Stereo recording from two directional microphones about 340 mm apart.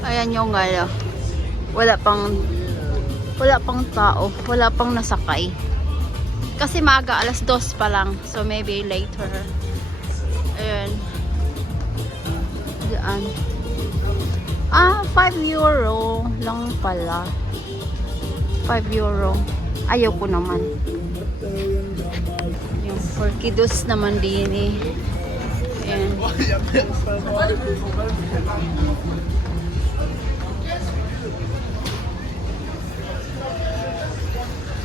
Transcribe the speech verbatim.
Ayan yung ano, wala pang wala pang tao, wala pang nasakay. Kasi maaga, alas dos pa lang. So maybe later. Ayan. Diyan. Ah, five euro lang pala. five euro. Ayaw ko naman. Yung porkidos naman din eh. Ayan.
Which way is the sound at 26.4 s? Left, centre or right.
Left.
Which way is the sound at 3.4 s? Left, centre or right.
Centre.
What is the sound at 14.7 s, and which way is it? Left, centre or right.
Speech, centre.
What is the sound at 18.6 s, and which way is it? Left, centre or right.
Speech, centre.